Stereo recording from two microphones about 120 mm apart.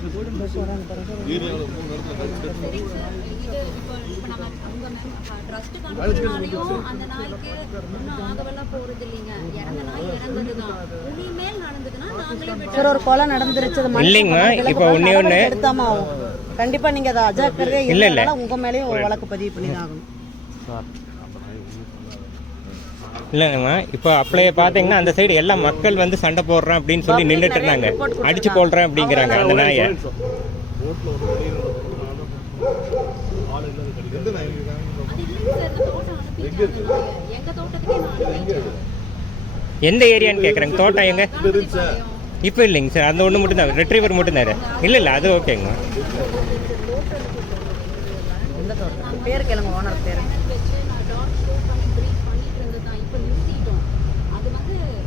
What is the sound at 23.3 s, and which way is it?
Speech, 65° left (ahead or behind).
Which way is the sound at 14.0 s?
85° left.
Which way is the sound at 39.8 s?
90° left.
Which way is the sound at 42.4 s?
90° left.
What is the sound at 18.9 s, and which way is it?
Speech, 15° left (ahead or behind).